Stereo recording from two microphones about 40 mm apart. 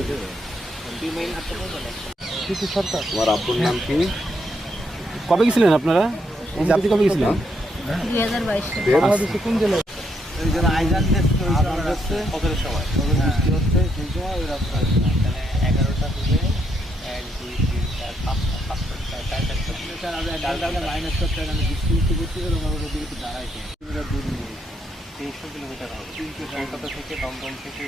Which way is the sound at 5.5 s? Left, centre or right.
Centre.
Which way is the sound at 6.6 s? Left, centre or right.
Centre.